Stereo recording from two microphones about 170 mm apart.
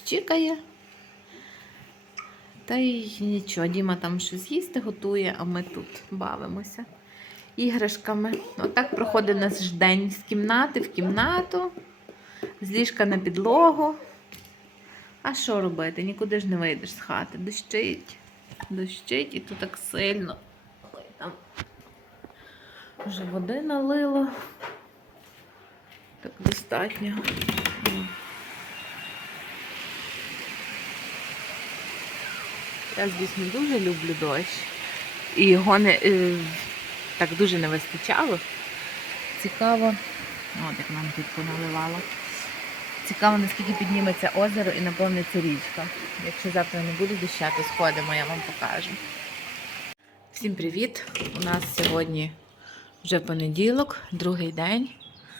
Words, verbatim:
чікає. Та й нічого, Діма там щось їсти готує, а ми тут бавимося іграшками. Отак проходить наш день з кімнати в кімнату, з ліжка на підлогу. А що робити? Нікуди ж не вийдеш з хати. Дощить, дощить і тут так сильно. Ой, там вже води налило. Так достатньо. Я, звісно, дуже люблю дощ. І його не, е, так дуже не вистачало. Цікаво, от як нам тут поналивало. Цікаво, наскільки підніметься озеро і наповниться річка. Якщо завтра не буде доща, то сходимо, я вам покажу. Всім привіт! У нас сьогодні вже понеділок, другий день.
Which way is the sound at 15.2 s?
15° left (ahead or behind).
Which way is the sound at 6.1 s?
5° left (ahead or behind).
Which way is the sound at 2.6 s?
25° left (ahead or behind).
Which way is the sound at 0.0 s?
30° left (ahead or behind).